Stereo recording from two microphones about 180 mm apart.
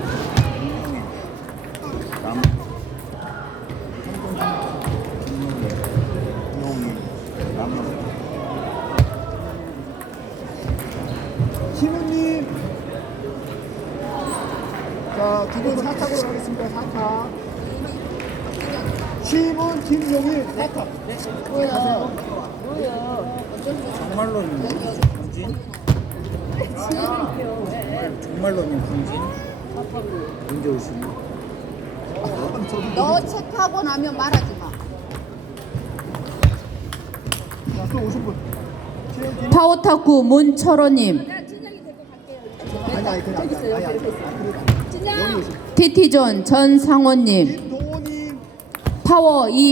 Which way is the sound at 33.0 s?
15° left (ahead or behind).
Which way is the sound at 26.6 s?
15° left (ahead or behind).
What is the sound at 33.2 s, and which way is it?
Speech, 15° left (ahead or behind).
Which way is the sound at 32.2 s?
15° left (ahead or behind).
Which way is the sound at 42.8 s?
15° left (ahead or behind).